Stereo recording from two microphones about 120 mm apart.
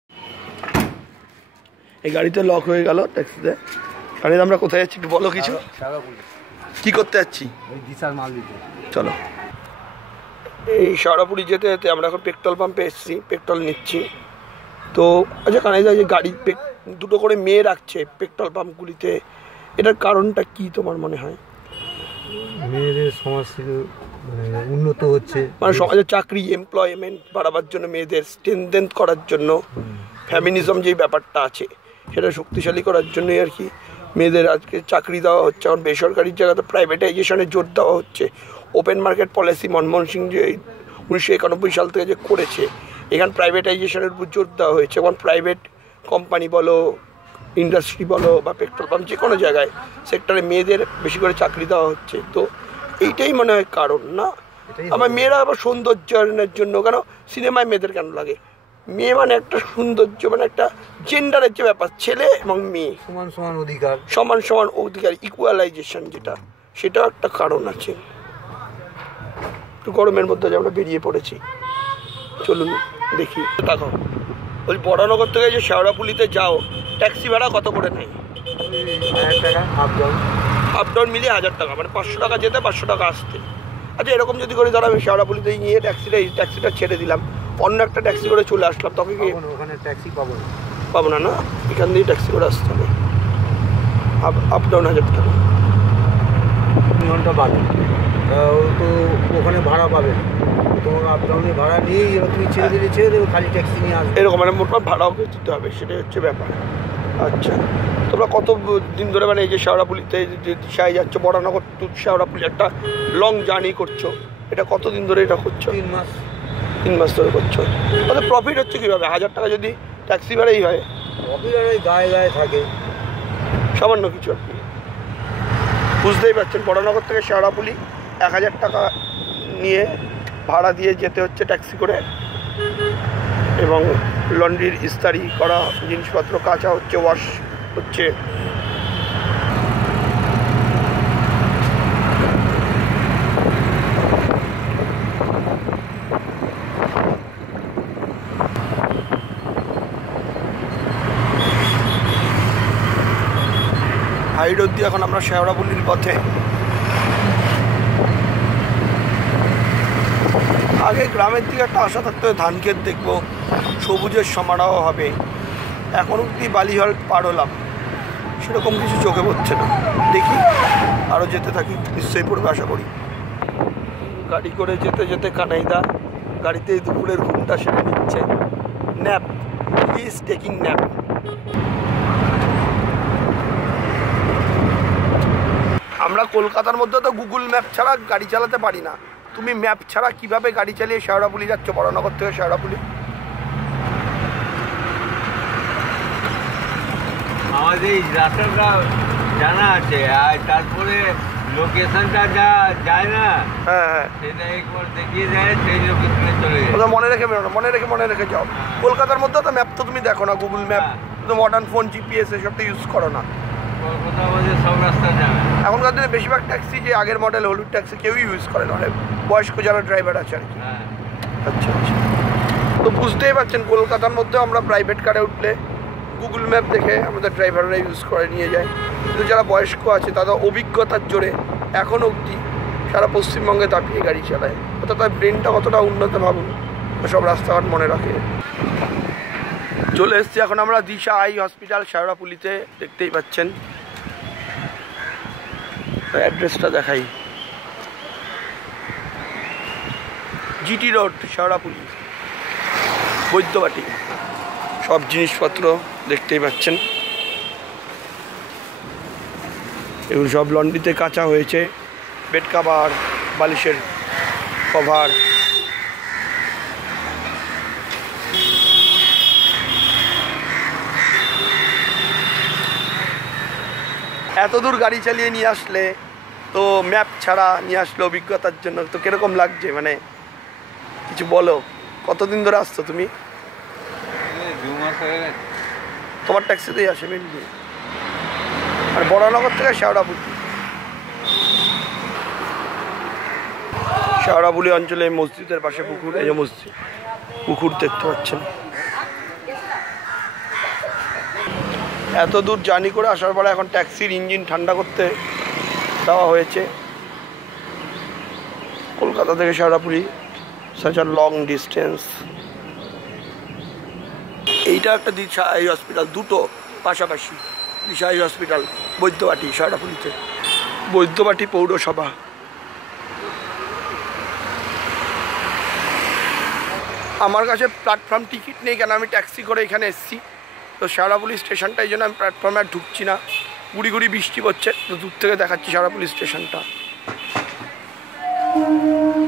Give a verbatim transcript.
এই গাড়িটা লক হয়ে গেল ট্যাক্সিতে। আর আমরা কোথায় যাচ্ছি বলো কিছু? কি করতে যাচ্ছি? দিশার মাল দিতে। চলো। এই শেওড়াফুলি যেতে যেতে আমরা এখন পেট্রোল পাম্পে এসেছি, পেট্রোল নিচ্ছি। তো আচ্ছা কানে যায় যে গাড়ি দুটো করে মেয়ে রাখছে পেট্রোল পাম্পগুলিতে, এটার কারণটা কি তোমার মনে হয়? মেয়েদের সমাজ থেকে উন্নত হচ্ছে, মানে সমাজের চাকরি এমপ্লয়মেন্ট বাড়াবার জন্য, মেয়েদের স্ট্রেনথেন করার জন্য, ফ্যামিনিজম যেই ব্যাপারটা আছে সেটা শক্তিশালী করার জন্যই আর কি মেয়েদের আজকে চাকরি দেওয়া হচ্ছে। এখন বেসরকারির জায়গাতে প্রাইভেটাইজেশনে জোর দেওয়া হচ্ছে। Open market policy Manmohan Singh যে উনিশশো একানব্বই সাল থেকে যে করেছে, এখানে প্রাইভেটাইজেশনের উপর জোর দেওয়া হয়েছে। এখন প্রাইভেট কোম্পানি বলো, ইন্ডাস্ট্রি বলো বা পেট্রোল পাম্প, যে কোনো জায়গায় সেক্টরে মেয়েদের বেশি করে চাকরি দেওয়া হচ্ছে। তো এইটাই মনে হয় কারণ না? আমার মেয়েরা আবার সৌন্দর্যের জন্য, কেন সিনেমায় মেয়েদের কেন লাগে? মেয়ে মানে একটা সৌন্দর্য, মানে একটা জেন্ডারের যে ব্যাপার, ছেলে এবং মেয়ে সমান সমান অধিকার, সমান সমান অধিকার, ইকুয়ালাইজেশন যেটা, সেটাও একটা কারণ আছে। একটু গরমের মধ্যে যে আমরা বেরিয়ে পড়েছি, চলুন দেখি। দেখো ওই বড়নগর থেকে যে শেওড়াফুলিতে যাও, ট্যাক্সি ভাড়া কত করে নেয়? হাজার টাকা আপ ডাউন, আপ ডাউন মিলিয়ে হাজার টাকা, মানে পাঁচশো টাকা যেতে পাঁচশো টাকা আসতে। আচ্ছা এরকম যদি করে ধরো আমি শেওড়াফুলিতে নিয়ে ট্যাক্সিটা ট্যাক্সিটা ছেড়ে দিলাম, অন্য একটা ট্যাক্সি করে চলে আসলাম, তখন কি ওখানে ট্যাক্সি পাবো না? পাবো না না, এখান দিয়েই ট্যাক্সি করে আসতে হবে। আপ আপ ডাউন হাজার টাকা, তিন ঘন্টা বাদ তো ওখানে ভাড়া পাবে, তোমার আপ ডাউনে ভাড়া নিয়েই তুমি ছেড়ে দিলে ছেড়ে দেবে, খালি ট্যাক্সি নিয়ে আসবে, এরকম মানে মোটমাট ভাড়াও দিতে হবে, সেটাই হচ্ছে ব্যাপার। আচ্ছা তোমরা কত দিন ধরে মানে এই যে শেওড়াফুলিতে যে দিশায় যাচ্ছ, বড়নগর টু শেওড়াফুলি একটা লং জার্নি করছো, এটা কতদিন ধরে এটা করছো? তিন মাস তিন মাস ধরে করছো। তাহলে প্রফিট হচ্ছে কীভাবে? হাজার টাকা যদি ট্যাক্সি ভাড়াই হয়, প্রফিট আর গায়ে গায়ে থাকে সামান্য কিছু আর কি। বুঝতেই পারছেন, বড়নগর থেকে শেওড়াফুলি এক হাজার টাকা নিয়ে ভাড়া দিয়ে যেতে হচ্ছে ট্যাক্সি করে, এবং লন্ড্রির ইস্তারি করা জিনিসপত্র কাচা হচ্ছে, ওয়াশ হচ্ছে। হাই রোড দিয়ে এখন আমরা শেওড়াফুলির পথে। আগে গ্রামের দিকে একটা আশা থাকতো, ধান ক্ষেত দেখবো, সবুজের সমারোহ হবে। এখন অব্দি বালিহল পার হলাম, সেরকম কিছু চোখে পড়ছে না। দেখি আরও যেতে থাকি, নিশ্চয়ই পড়বে আশা করি। গাড়ি করে যেতে যেতে কানাইদা গাড়িতেই দুপুরের ঘুমটা সেরে নিচ্ছে। Nap, he is taking nap. আমরা কলকাতার মধ্যে তো গুগল ম্যাপ ছাড়া গাড়ি চালাতে পারি না। তুমি ম্যাপ ছাড়া কিভাবে গাড়ি চালিয়ে শেওড়াফুলি যাচ্ছ, বড়নগর থেকে শেওড়াফুলি? আমাদের এই রাস্তাটা জানা আছে, আর তারপরে লোকেশনটা যা যায় না, হ্যাঁ হ্যাঁ সেটা একবার দেখিয়ে দেয়, সেই লোকেশনে চলে যায়। মনে রেখে বেরো না, মনে রেখে মনে রেখে যাও। কলকাতার মধ্যে তো ম্যাপ তো তুমি দেখো না, গুগল ম্যাপ তো মডার্ন ফোন জিপিএস এসবটা ইউজ করো না। কলকাতা আমাদের সব রাস্তা জানে। এখনকার দিনে বেশিরভাগ ট্যাক্সি যে আগের মডেল হলুদ ট্যাক্সি কেউই ইউজ করে না, বয়স্ক যারা ড্রাইভার আছে আর কি। আচ্ছা আচ্ছা, তো বুঝতেই পারছেন কলকাতার মধ্যে আমরা প্রাইভেট কারে উঠলে গুগল ম্যাপ দেখে আমাদের ড্রাইভাররা ইউজ করে নিয়ে যায়। কিন্তু যারা বয়স্ক আছে তাদের অভিজ্ঞতার জোরে এখনও অবধি সারা পশ্চিমবঙ্গে দাপিয়ে গাড়ি চালায়। অর্থাৎ তার ব্রেনটা কতটা উন্নত ভাবুন, সব রাস্তাঘাট মনে রাখে। চলে এসছি এখন আমরা দিশা আই হসপিটাল শেওড়াফুলিতে, দেখতেই পাচ্ছেন। অ্যাড্রেসটা দেখাই, জিটি রোড শেওড়াফুলি, বৈদ্যবাটি। সব জিনিসপত্র দেখতেই পাচ্ছেন, এগুলো সব লন্ড্রিতে কাঁচা হয়েছে। বেড কাভার, বালিশের কভার, এত দূর গাড়ি চালিয়ে নিয়ে আসলে তো ম্যাপ ছাড়া নিয়ে আসলে অভিজ্ঞতার জন্য তো কিরকম লাগছে? মানে কিছু বলো, কতদিন ধরে আসছো তুমি? তোমার ট্যাক্সিতেই আসে মেনলি, আর বড়নগর থেকে শেওড়াফুলি। শেওড়াফুলি অঞ্চলে মসজিদের পাশে পুকুর, এই যে মসজিদ, পুকুর দেখতে পাচ্ছেন। এত দূর জার্নি করে আসার পরে এখন ট্যাক্সির ইঞ্জিন ঠান্ডা করতে দেওয়া হয়েছে। কলকাতা থেকে Sheoraphuli such a long distance. এইটা একটা দিশা আই হসপিটাল, দুটো পাশাপাশি, দিশা আই হসপিটাল বৈদ্যবাটি শেওড়াফুলিতে, বৈদ্যবাটি পৌরসভা। আমার কাছে প্ল্যাটফর্ম টিকিট নেই, কেন আমি ট্যাক্সি করে এখানে এসেছি। তো শেওড়াফুলি স্টেশনটা এই জন্য আমি প্ল্যাটফর্মে আর ঢুকছি না, গুড়ি গুড়ি বৃষ্টি পড়ছে, তো দূর থেকে দেখাচ্ছি শেওড়াফুলি স্টেশনটা।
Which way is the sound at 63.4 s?
25° left (ahead or behind).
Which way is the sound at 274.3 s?
5° right (ahead or behind).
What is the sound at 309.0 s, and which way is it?
A man's voice, 10° right (ahead or behind).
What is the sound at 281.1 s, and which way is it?
Speech, 5° left (ahead or behind).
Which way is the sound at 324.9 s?
5° right (ahead or behind).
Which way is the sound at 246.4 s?
15° right (ahead or behind).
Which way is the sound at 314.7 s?
30° right (ahead or behind).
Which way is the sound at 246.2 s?
30° right (ahead or behind).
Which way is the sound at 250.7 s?
15° right (ahead or behind).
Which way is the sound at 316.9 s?
35° right (ahead or behind).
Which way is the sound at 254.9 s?
Centre (ahead or behind).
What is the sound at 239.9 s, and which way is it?
A man's voice, 15° right (ahead or behind).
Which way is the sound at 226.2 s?
5° right (ahead or behind).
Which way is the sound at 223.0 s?
5° right (ahead or behind).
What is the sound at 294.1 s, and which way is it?
A man's voice, centre (ahead or behind).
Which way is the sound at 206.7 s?
5° right (ahead or behind).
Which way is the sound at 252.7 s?
25° right (ahead or behind).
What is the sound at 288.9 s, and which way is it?
Speech, 5° right (ahead or behind).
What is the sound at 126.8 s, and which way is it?
Speech, 15° left (ahead or behind).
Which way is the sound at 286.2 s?
Centre (ahead or behind).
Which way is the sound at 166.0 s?
10° right (ahead or behind).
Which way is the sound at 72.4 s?
Centre (ahead or behind).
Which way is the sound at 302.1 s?
5° left (ahead or behind).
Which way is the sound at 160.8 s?
10° right (ahead or behind).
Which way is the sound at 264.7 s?
5° right (ahead or behind).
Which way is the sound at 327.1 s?
10° right (ahead or behind).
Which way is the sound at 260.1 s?
5° right (ahead or behind).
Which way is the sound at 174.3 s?
5° right (ahead or behind).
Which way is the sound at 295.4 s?
10° right (ahead or behind).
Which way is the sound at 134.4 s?
5° left (ahead or behind).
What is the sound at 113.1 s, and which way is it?
Speech, 5° left (ahead or behind).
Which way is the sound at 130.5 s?
10° left (ahead or behind).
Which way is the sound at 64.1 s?
5° left (ahead or behind).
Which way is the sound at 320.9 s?
5° right (ahead or behind).